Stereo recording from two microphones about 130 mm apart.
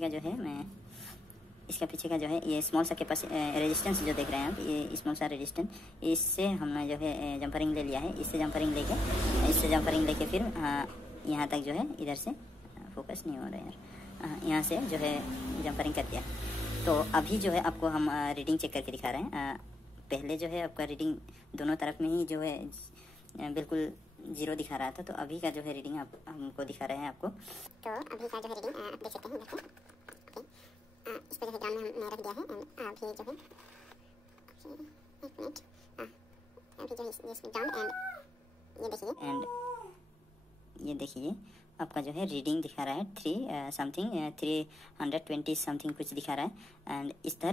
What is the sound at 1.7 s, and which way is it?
Speech, 5° left (ahead or behind).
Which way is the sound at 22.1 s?
20° left (ahead or behind).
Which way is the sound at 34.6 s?
5° left (ahead or behind).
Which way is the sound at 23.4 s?
5° left (ahead or behind).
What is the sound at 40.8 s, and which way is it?
Speech, 5° left (ahead or behind).